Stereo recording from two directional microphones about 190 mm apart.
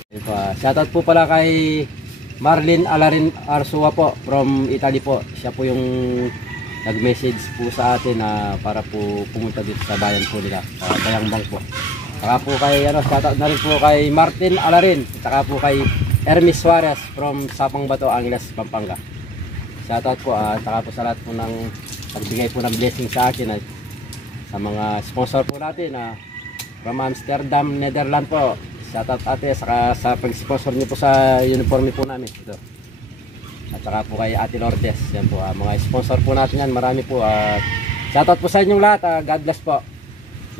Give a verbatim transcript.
Diba? Shoutout po pala kay Marlene Alarin Arsua po from Italy po. Siya po yung nag-message po sa atin na para po pumunta dito sa bayan po nila, sa Bayangbang po. Saka po kay ano, shoutout na rin po kay Martin Alarin, saka po kay Hermes Suarez from Sapang Bato, Angeles, Pampanga. Shoutout po at uh, saka po sa lahat po ng nagbigay po ng blessing sa akin at sa mga sponsor po natin na uh, from Amsterdam, Netherlands po. Shoutout ate, saka sa pag-sponsor niyo po sa uniforme po namin ito. At saka po kay Ate Lourdes, yan po, uh, mga sponsor po natin yan, marami po. Uh, shoutout po sa inyong lahat, uh, God bless po.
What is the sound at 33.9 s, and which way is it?
Speech, 40° left (ahead or behind).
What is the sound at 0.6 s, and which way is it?
Speech, 30° left (ahead or behind).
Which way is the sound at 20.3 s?
20° left (ahead or behind).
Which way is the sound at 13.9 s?
30° left (ahead or behind).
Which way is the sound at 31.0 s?
30° left (ahead or behind).